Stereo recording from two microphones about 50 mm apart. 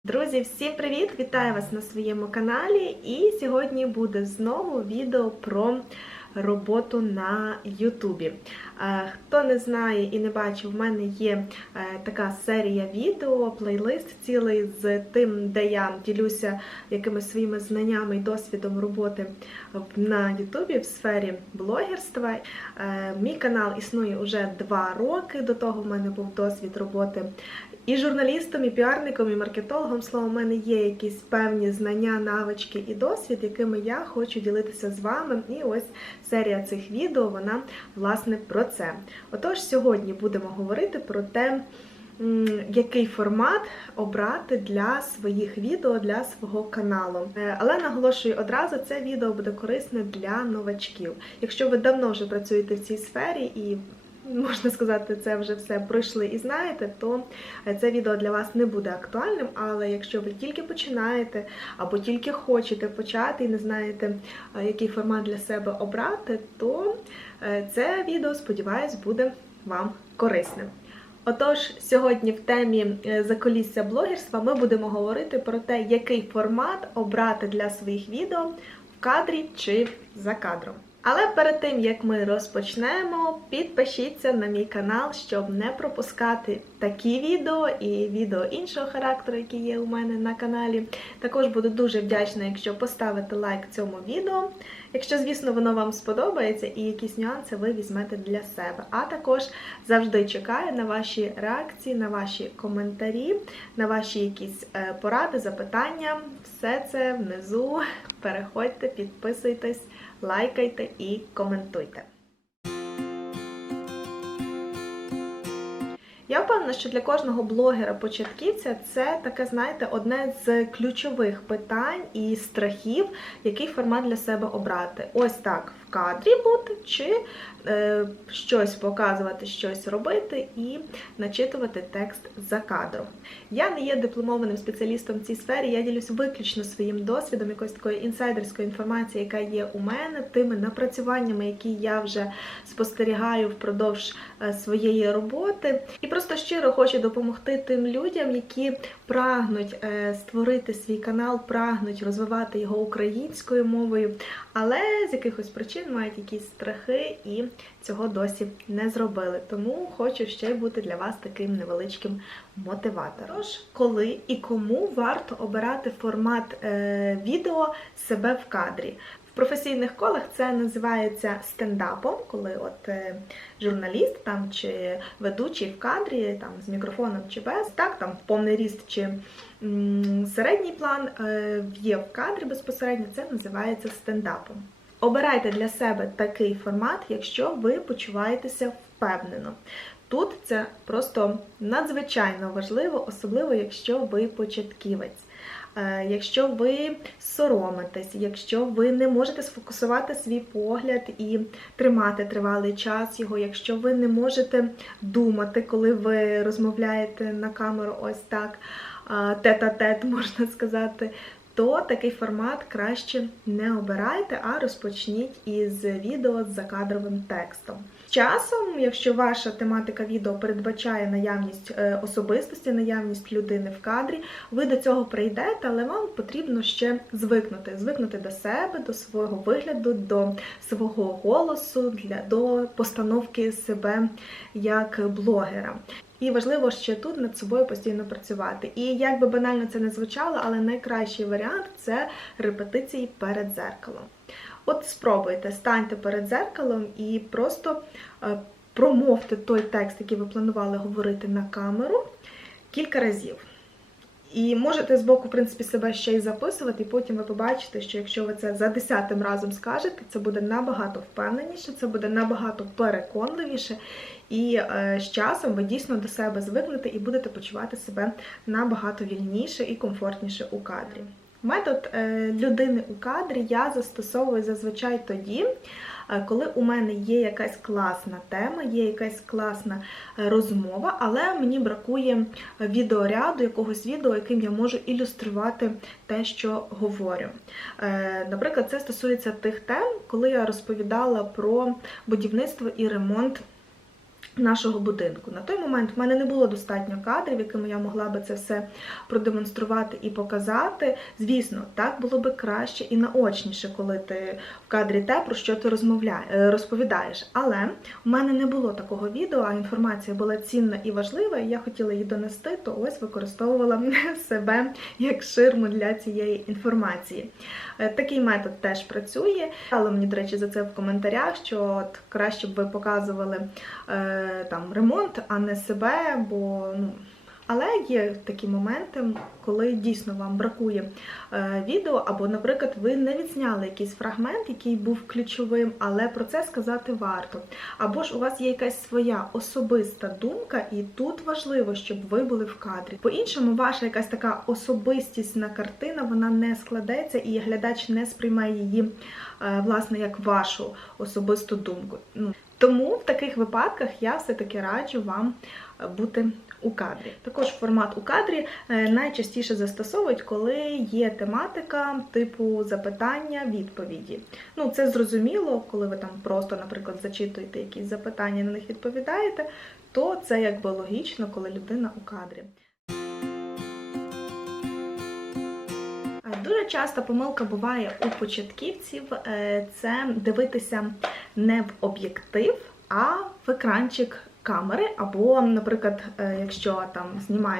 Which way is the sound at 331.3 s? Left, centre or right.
Centre.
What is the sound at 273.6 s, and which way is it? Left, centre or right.
A woman's voice, centre.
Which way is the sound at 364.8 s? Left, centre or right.
Centre.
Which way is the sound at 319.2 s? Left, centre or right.
Centre.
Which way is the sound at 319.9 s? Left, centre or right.
Centre.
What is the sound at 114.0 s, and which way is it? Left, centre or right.
Music, centre.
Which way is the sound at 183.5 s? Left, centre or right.
Centre.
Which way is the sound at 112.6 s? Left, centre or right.
Centre.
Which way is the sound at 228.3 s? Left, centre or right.
Centre.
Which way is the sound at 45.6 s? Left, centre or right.
Centre.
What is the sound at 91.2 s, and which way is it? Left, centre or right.
Speech, centre.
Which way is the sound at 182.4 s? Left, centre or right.
Centre.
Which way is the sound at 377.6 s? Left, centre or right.
Centre.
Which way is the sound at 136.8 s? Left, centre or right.
Centre.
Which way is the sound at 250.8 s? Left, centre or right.
Centre.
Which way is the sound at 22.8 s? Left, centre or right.
Centre.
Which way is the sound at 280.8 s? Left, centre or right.
Centre.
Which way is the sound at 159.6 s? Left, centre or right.
Centre.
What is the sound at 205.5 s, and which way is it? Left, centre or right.
Speech, centre.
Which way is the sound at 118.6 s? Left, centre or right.
Centre.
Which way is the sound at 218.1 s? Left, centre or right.
Centre.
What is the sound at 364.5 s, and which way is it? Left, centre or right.
Speech, centre.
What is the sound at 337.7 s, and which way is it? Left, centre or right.
Speech, centre.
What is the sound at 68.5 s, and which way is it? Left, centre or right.
A woman's voice, centre.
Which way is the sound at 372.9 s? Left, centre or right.
Centre.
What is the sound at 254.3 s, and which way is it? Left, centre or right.
Speech, centre.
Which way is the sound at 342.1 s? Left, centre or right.
Centre.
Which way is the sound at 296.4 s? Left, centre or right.
Centre.